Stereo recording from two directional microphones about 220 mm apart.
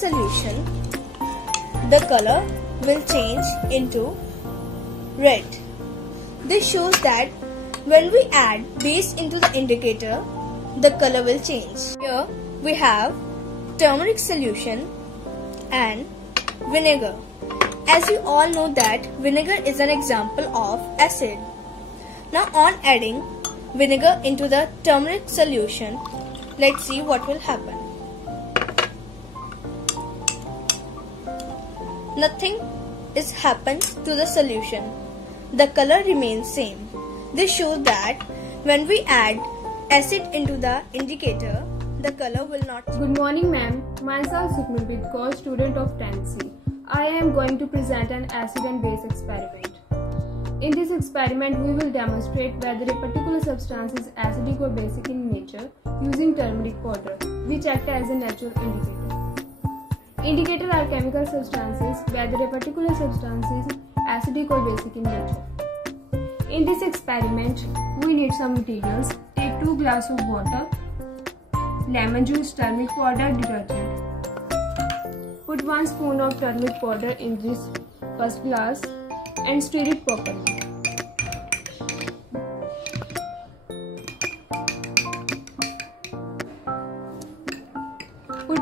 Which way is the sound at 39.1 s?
10° right (ahead or behind).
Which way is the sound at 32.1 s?
35° left (ahead or behind).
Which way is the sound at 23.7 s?
35° left (ahead or behind).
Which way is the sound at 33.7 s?
15° right (ahead or behind).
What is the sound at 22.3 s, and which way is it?
A woman's voice, 10° right (ahead or behind).